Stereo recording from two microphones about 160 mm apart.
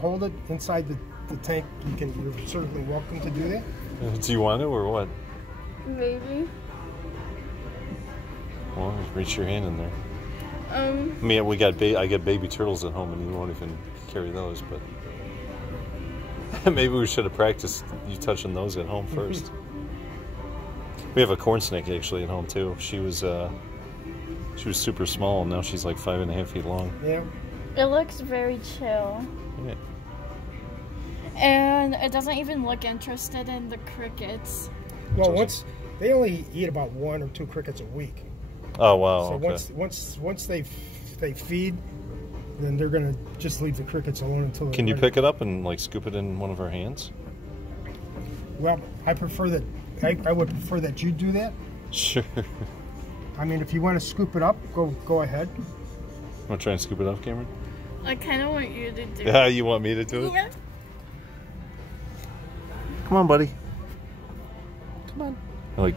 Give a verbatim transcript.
Hold it inside the, the tank. You can, you're certainly welcome to do that. Do you want to or what? Maybe. Well, reach your hand in there. Um. I mean, we got ba I got baby turtles at home, and you won't even carry those. But maybe we should have practiced you touching those at home first. We have a corn snake actually at home too. She was uh, she was super small, and now she's like five and a half feet long. Yeah. It looks very chill. Yeah. And it doesn't even look interested in the crickets. Well, once they only eat about one or two crickets a week. Oh wow! So okay. once once once they they feed, then they're gonna just leave the crickets alone until. Can you ready. pick it up and like scoop it in one of our hands? Well, I prefer that. I, I would prefer that you do that. Sure. I mean, if you want to scoop it up, go go ahead. Want to try and scoop it up, Cameron? I kind of want you to do it. Yeah, you want me to do it? Yeah. Come on, buddy. Come on. Like,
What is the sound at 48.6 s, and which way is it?
A man's voice, 60° right (ahead or behind).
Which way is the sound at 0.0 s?
35° right (ahead or behind).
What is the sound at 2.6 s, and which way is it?
Speech, 50° right (ahead or behind).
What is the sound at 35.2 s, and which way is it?
Speech, 45° right (ahead or behind).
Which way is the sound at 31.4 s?
50° left (ahead or behind).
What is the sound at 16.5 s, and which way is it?
Speech, 10° left (ahead or behind).